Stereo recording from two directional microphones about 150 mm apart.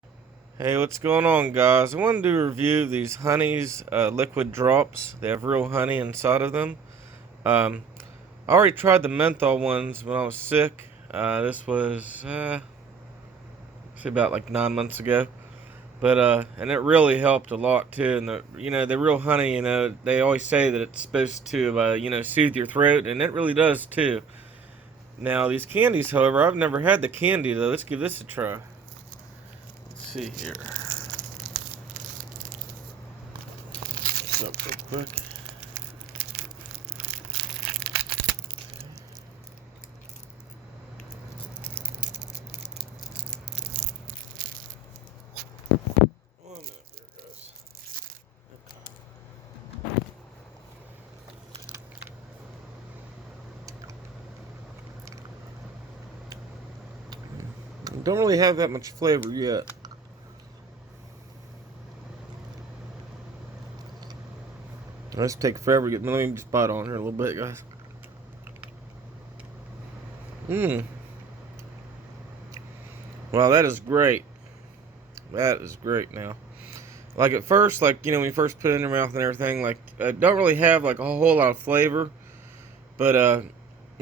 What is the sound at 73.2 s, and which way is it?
Speech, 20° right (ahead or behind).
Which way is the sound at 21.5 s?
5° right (ahead or behind).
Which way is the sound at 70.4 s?
15° right (ahead or behind).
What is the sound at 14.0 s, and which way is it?
Speech, 10° right (ahead or behind).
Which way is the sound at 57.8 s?
25° right (ahead or behind).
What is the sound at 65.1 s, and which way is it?
Speech, 25° right (ahead or behind).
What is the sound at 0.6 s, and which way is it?
Speech, 15° right (ahead or behind).